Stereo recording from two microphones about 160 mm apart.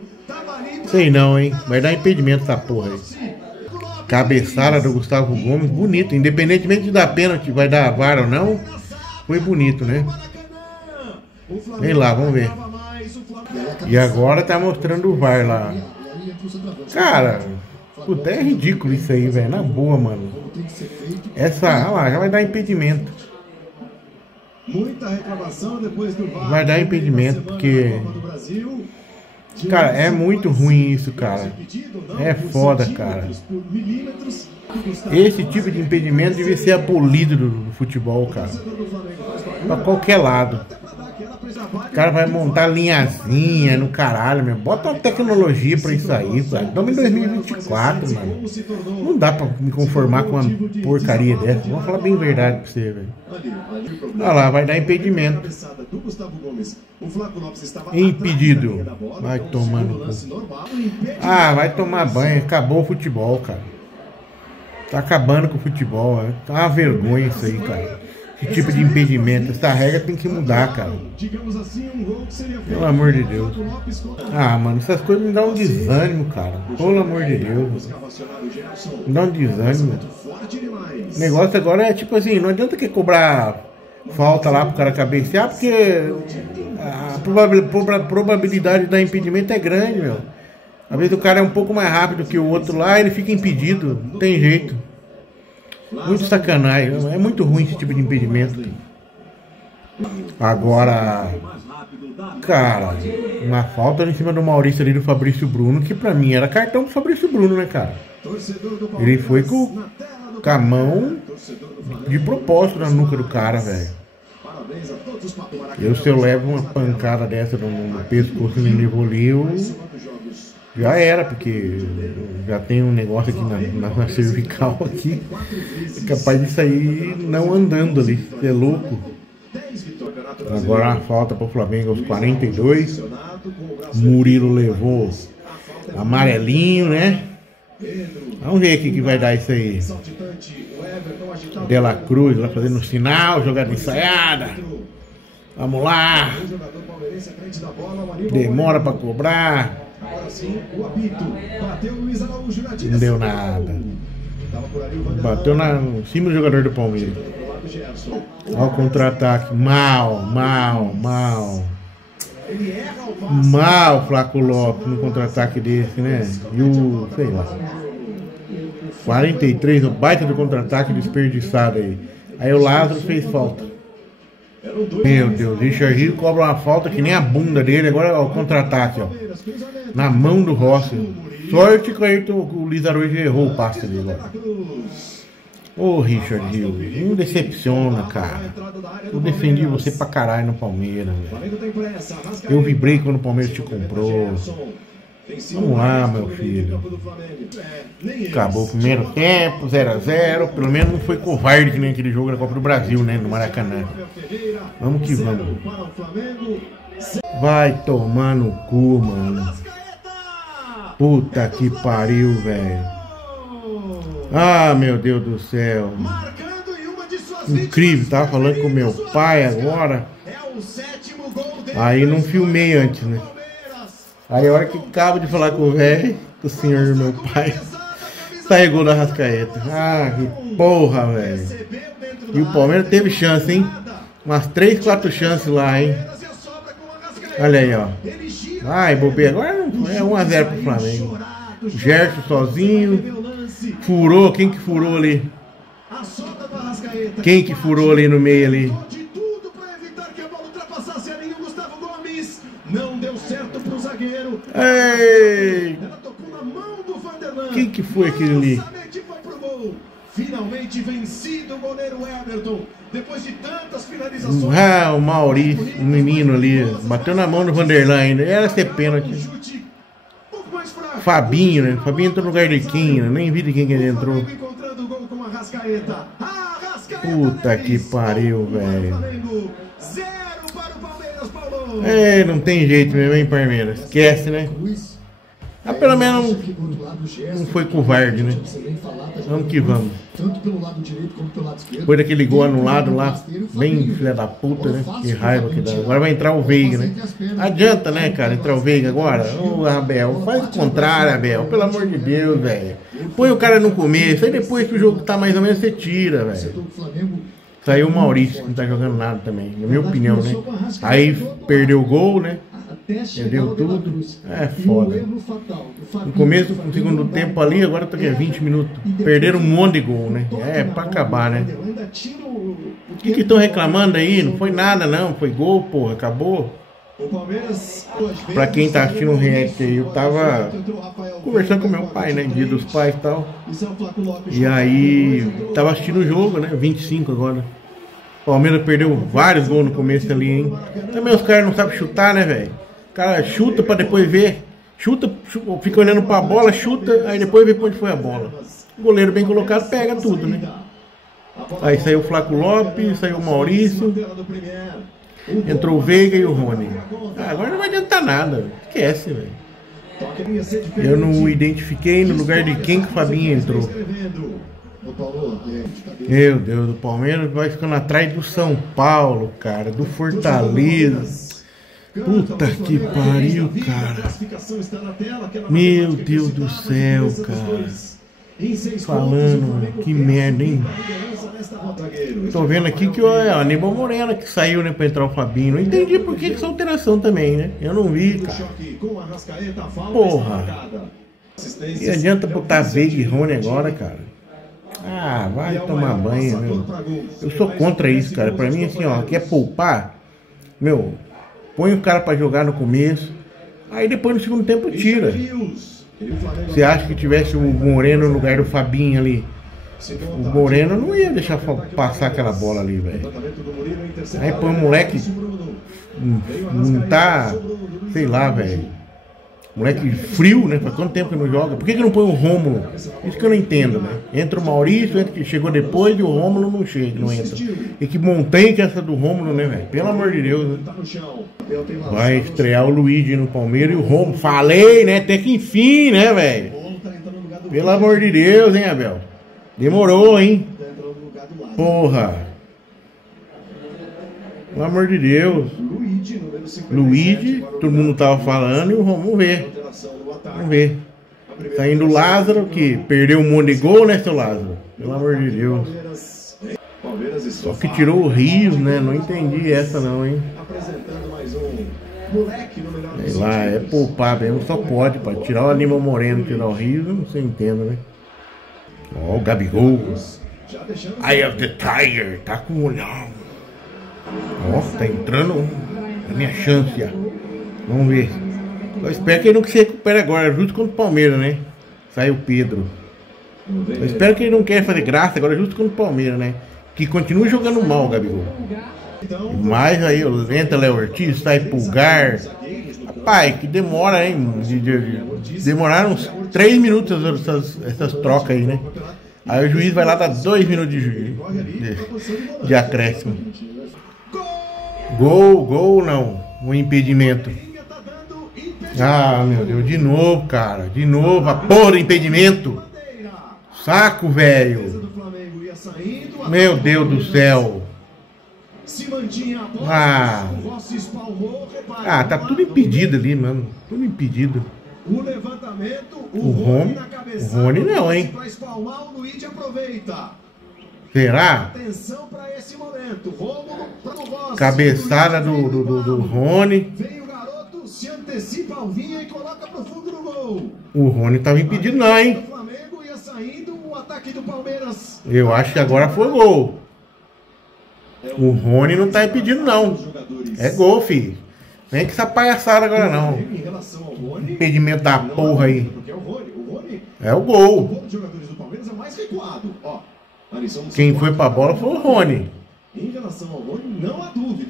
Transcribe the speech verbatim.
Sei não, hein? Vai dar impedimento essa porra aí. Cabeçada do Gustavo Gomes, bonito. Independentemente de dar pênalti, vai dar V A R ou não, foi bonito, né? Vem lá, vamos ver. E agora tá mostrando o V A R lá. Cara, puta, é ridículo isso aí, velho. Na boa, mano. Essa, olha lá, já vai dar impedimento. Muita reclamação depois do V A R. Vai dar impedimento, porque... Cara, é muito ruim isso, cara. É foda, cara. Esse tipo de impedimento devia ser abolido do, do futebol, cara. Pra qualquer lado. O cara vai montar linhazinha no caralho, meu. Bota uma tecnologia pra isso aí, velho. Estamos em dois mil e vinte e quatro, mano. Não dá pra me conformar com uma porcaria dessa. Vamos falar bem a verdade pra você, velho. Olha lá, vai dar impedimento. Impedido. Vai tomando. Ah, vai tomar banho. Acabou o futebol, cara. Tá acabando com o futebol, né? Tá uma vergonha isso aí, cara. Esse tipo de impedimento, essa regra tem que mudar, cara. Pelo amor de Deus. Ah, mano, essas coisas me dão um desânimo, cara. Pelo amor de Deus. Me dá um desânimo. O negócio agora é tipo assim, não adianta que cobrar falta lá pro cara cabecear, porque a probabilidade da impedimento é grande, meu. Às vezes o cara é um pouco mais rápido que o outro lá, ele fica impedido. Não tem jeito. Muito sacanagem. É muito ruim esse tipo de impedimento. Agora, cara, uma falta em cima do Maurício ali do Fabrício Bruno, que pra mim era cartão do Fabrício Bruno, né, cara? Ele foi com, com a mão de propósito na nuca do cara, velho. Eu, se eu levo uma pancada dessa no, no pescoço e me levou, já era, porque já tem um negócio aqui na, na, na cervical aqui, é capaz de sair não andando ali, é louco. Agora a falta para o Flamengo aos quarenta e dois, Murilo levou amarelinho, né? Vamos ver o que vai dar isso aí. De La Cruz lá fazendo sinal, jogada ensaiada. Vamos lá. Demora para cobrar. Não deu nada. Bateu na, em cima do jogador do Palmeiras. Olha o contra-ataque. Mal, mal, mal. Mal Flaco Lopes no contra-ataque desse, né? E o, sei lá, quarenta e três, o baita do contra-ataque desperdiçado aí. Aí o Lázaro fez falta. Meu Deus, Richard Rios cobra uma falta que nem a bunda dele. Agora ó, o contra-ataque, ó, na mão do Rossi. Sorte que aí o Luiz Araújo errou o passe dele. Ô oh, Richard Rios, não decepciona, cara. Eu defendi você pra caralho no Palmeiras, velho. Eu vibrei quando o Palmeiras te comprou. Vamos lá, meu filho. Acabou o primeiro tempo, zero a zero. Pelo menos não foi covarde que nem aquele jogo da Copa do Brasil, né? No Maracanã. Vamos que vamos. Vai tomar no cu, mano. Puta que pariu, velho. Ah, meu Deus do céu. Incrível, tava falando com meu pai agora. Aí não filmei antes, né? Aí a hora que acabo de falar com o velho, com o senhor meu pai, saiu gol da Arrascaeta. Ah, que porra, velho. E o Palmeiras teve chance, hein? Umas três, quatro chances lá, hein? Olha aí, ó. Ai, bobei. Agora é um a zero pro Flamengo. Gerson sozinho. Furou, quem que furou ali? Quem que furou ali no meio ali? Ei! Quem que foi aquele ali? Finalmente vencido o goleiro Everton. Depois de tantas finalizações. Ah, o Maurício, o menino ali, bateu na mão do Vanderlei ainda. Era ser pênalti. Fabinho, né? Fabinho entrou no lugar de quem, né? Nem vi de quem que ele entrou. Puta que pariu, velho. É, não tem jeito mesmo, hein, Palmeiras? Esquece, né? Ah, pelo menos não foi covarde, né? Vamos que vamos. Foi daquele gol anulado lá, bem filha da puta, né? Que raiva que dá. Agora vai entrar o Veiga, né? Adianta, né, cara, entrar o Veiga agora? Ô, Abel, faz o contrário, Abel. Pelo amor de Deus, velho. Põe o cara no começo, aí depois que o jogo tá mais ou menos, você tira, velho. Saiu o Maurício, que não tá jogando nada também, na minha opinião, né? Aí perdeu o gol, né? Perdeu tudo. É foda. No começo, no segundo tempo ali, agora tá aqui vinte minutos. Perderam um monte de gol, né? É pra acabar, né? O que que estão reclamando aí? Não foi nada, não. Foi gol, porra. Acabou. Pra quem tá assistindo um react aí, eu tava conversando com meu pai, né? Dia dos pais e tal. E aí, tava assistindo o jogo, né? vinte e cinco agora. O Palmeiras perdeu vários gols no começo ali, hein? Também os caras não sabem chutar, né, velho? O cara chuta pra depois ver. Chuta, chuta, fica olhando pra bola, chuta, aí depois vê pra onde foi a bola. O goleiro bem colocado pega tudo, né? Aí saiu o Flaco Lopes, saiu o Maurício. Entrou o Veiga e o Rony. Ah, agora não vai adiantar nada, esquece, velho. Eu não identifiquei no lugar de quem que o Fabinho entrou. Meu Deus, o Palmeiras vai ficando atrás do São Paulo, cara, do Fortaleza. Puta que pariu, cara. Meu Deus do céu, cara. Falando, que merda, hein? Tô vendo aqui que é o Aníbal Moreno que saiu, né, pra entrar o Fabinho. Não entendi por que essa alteração também, né? Eu não vi, cara. Porra. E adianta botar Veiga e Rony agora, cara? Ah, vai tomar banho, meu. Eu sou contra isso, cara. Pra mim, assim, ó, quer poupar? Meu, põe o cara pra jogar no começo. Aí depois no segundo tempo tira. Você acha que tivesse o Moreno no lugar do Fabinho ali? O Moreno não ia deixar passar aquela bola ali, velho. Aí põe o moleque. Não tá. Sei lá, velho. Moleque frio, né? Faz quanto tempo que não joga? Por que que não põe o Rômulo? Isso que eu não entendo, né? Entra o Maurício, entra que chegou depois e o Rômulo não chega, não entra. E que montanha que é essa do Rômulo, né, velho? Pelo amor de Deus, né? Vai estrear o Luigi no Palmeiras e o Rômulo. Falei, né? Até que enfim, né, velho? Pelo amor de Deus, hein, Abel? Demorou, hein? Porra. Pelo amor de Deus. Luigi, todo mundo tava falando e o Rômulo, vamos ver. Vamos ver. Tá indo o Lázaro, que perdeu um monte de gol, né, seu Lázaro? Pelo amor de Deus. Só que tirou o Rios, né? Não entendi essa não, hein? Sei lá, é poupar mesmo, só pode, para tirar o Aníbal Moreno, tirar o Rios, eu não sei, entendo, né? Ó, o Gabigol. Eye of the Tiger, tá com o olhão. Ó, tá entrando a minha chance, ó. Vamos ver. Eu espero que ele não se recupere agora, justo contra o Palmeiras, né? Sai o Pedro. Eu espero que ele não quer fazer graça agora, justo contra o Palmeiras, né? Que continue jogando mal, Gabigol. Mas aí entra Léo Ortiz, sai Pulgar. Rapaz, que demora, hein? De, de, de, demoraram uns três minutos essas, essas trocas aí, né? Aí o juiz vai lá dar dois minutos de, de, de acréscimo. Gol, gol não. Um impedimento. Ah, meu Deus, de novo, cara. De novo, a porra do impedimento. Saco, velho. Meu Deus do céu. Ah, ah, tá tudo impedido ali, mano. Tudo impedido. O Rony, o Rony não, hein? Será? Cabeçada do, do, do, do Rony. O Rony tava impedido não, hein? Eu acho que agora foi gol. O Rony não tá impedindo não. É gol, filho. Nem que essa palhaçada agora não. Impedimento da porra aí. É o gol. Quem foi pra bola foi o Rony. Em relação ao Rony, não há dúvida.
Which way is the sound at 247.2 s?
5° right (ahead or behind).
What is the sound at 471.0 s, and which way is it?
A man's voice, 15° right (ahead or behind).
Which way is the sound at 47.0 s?
20° right (ahead or behind).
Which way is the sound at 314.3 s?
10° right (ahead or behind).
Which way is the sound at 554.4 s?
15° right (ahead or behind).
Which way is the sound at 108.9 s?
15° right (ahead or behind).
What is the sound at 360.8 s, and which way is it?
Speech, 15° right (ahead or behind).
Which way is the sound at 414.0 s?
10° right (ahead or behind).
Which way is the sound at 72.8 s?
15° right (ahead or behind).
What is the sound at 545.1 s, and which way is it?
Speech, 10° right (ahead or behind).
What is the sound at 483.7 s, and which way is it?
A man's voice, 15° right (ahead or behind).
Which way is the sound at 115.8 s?
10° right (ahead or behind).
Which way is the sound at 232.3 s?
5° right (ahead or behind).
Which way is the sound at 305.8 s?
10° right (ahead or behind).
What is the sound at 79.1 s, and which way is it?
A man's voice, 15° right (ahead or behind).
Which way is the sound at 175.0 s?
5° right (ahead or behind).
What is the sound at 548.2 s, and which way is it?
Speech, 5° right (ahead or behind).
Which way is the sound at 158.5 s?
10° right (ahead or behind).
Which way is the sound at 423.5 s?
10° right (ahead or behind).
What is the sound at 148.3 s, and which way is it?
A man's voice, 10° right (ahead or behind).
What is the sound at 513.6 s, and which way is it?
A man's voice, 10° right (ahead or behind).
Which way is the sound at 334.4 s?
10° right (ahead or behind).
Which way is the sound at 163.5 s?
10° right (ahead or behind).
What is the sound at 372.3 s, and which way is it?
A man's voice, centre (ahead or behind).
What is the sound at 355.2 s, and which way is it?
Speech, 10° right (ahead or behind).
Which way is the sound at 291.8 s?
10° right (ahead or behind).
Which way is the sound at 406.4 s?
10° right (ahead or behind).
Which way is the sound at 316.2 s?
10° right (ahead or behind).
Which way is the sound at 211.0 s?
5° right (ahead or behind).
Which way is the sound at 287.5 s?
5° right (ahead or behind).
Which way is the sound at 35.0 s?
10° right (ahead or behind).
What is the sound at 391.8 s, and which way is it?
Speech, 10° right (ahead or behind).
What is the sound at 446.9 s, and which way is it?
Speech, 10° right (ahead or behind).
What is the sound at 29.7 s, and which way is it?
A man's voice, 10° right (ahead or behind).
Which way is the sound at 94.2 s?
10° right (ahead or behind).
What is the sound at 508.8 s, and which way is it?
Speech, 5° right (ahead or behind).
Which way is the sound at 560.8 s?
10° right (ahead or behind).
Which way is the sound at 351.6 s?
10° right (ahead or behind).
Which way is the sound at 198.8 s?
10° right (ahead or behind).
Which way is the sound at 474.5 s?
10° right (ahead or behind).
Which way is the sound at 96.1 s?
10° right (ahead or behind).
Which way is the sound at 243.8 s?
10° right (ahead or behind).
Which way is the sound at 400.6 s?
10° right (ahead or behind).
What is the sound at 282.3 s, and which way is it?
A man's voice, 5° right (ahead or behind).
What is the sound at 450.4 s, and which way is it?
Speech, 15° right (ahead or behind).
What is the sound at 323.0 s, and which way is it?
A man's voice, 10° right (ahead or behind).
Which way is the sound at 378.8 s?
15° right (ahead or behind).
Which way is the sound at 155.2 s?
10° right (ahead or behind).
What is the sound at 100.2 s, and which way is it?
A man's voice, 10° right (ahead or behind).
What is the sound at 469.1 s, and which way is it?
Speech, 10° right (ahead or behind).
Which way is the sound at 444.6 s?
10° right (ahead or behind).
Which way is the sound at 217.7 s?
5° right (ahead or behind).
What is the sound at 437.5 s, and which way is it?
Speech, 15° right (ahead or behind).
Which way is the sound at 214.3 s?
5° right (ahead or behind).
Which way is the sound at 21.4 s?
10° right (ahead or behind).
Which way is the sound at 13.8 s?
10° right (ahead or behind).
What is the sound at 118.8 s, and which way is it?
A man's voice, 10° right (ahead or behind).